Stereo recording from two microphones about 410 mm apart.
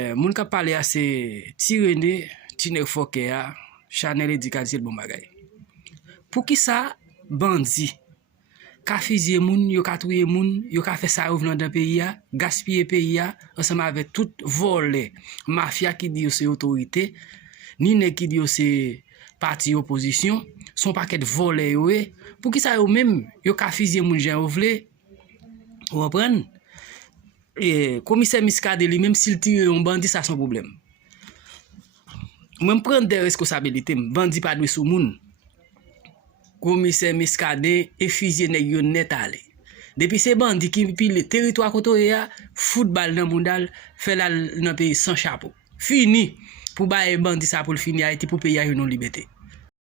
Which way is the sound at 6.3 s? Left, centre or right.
Left.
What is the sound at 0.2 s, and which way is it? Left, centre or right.
Speech, left.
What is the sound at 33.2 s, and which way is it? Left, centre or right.
Speech, left.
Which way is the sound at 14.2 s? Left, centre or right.
Left.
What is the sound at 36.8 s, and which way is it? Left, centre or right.
Speech, left.